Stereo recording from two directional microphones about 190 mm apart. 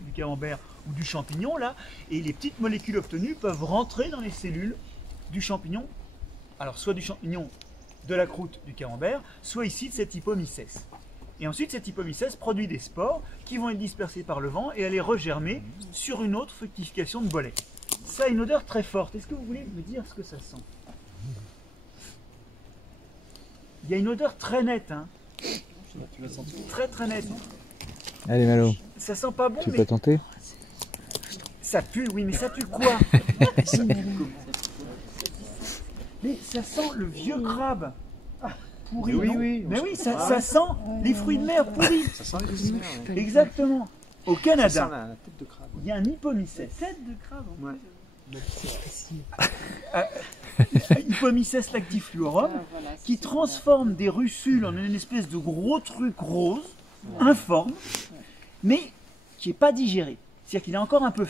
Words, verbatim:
du camembert ou du champignon là, et les petites molécules obtenues peuvent rentrer dans les cellules du champignon, alors soit du champignon de la croûte du camembert, soit ici de cette hypomycète. Et ensuite cette hypomycète produit des spores qui vont être dispersés par le vent et aller regermer sur une autre fructification de bollet. Ça a une odeur très forte. Est-ce que vous voulez me dire ce que ça sent? Il y a une odeur très nette, hein. Tu l'as senti? Très très nette. Allez Malo. Ça sent pas bon. Tu mais... peux tenter? Ça pue, oui, mais ça pue quoi? Mais ça sent le vieux crabe pourri. Oui, oui. Mais oui, ça, ça sent les fruits de mer pourris. Ça sent les fruits de mer. Exactement. Au Canada, ça sent la tête de crabe. Il y a un hypomycète. Tête de crabe. Ouais. Hypomycète lactifluorum ah, voilà, qui transforme ça. Des russules en une espèce de gros truc rose, ouais. informe, ouais. mais qui n'est pas digéré. C'est-à-dire qu'il est encore un peu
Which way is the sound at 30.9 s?
30° left (ahead or behind).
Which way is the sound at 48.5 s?
35° left (ahead or behind).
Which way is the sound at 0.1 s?
10° left (ahead or behind).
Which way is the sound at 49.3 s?
15° left (ahead or behind).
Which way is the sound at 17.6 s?
30° left (ahead or behind).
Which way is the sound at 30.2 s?
55° left (ahead or behind).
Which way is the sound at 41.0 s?
15° left (ahead or behind).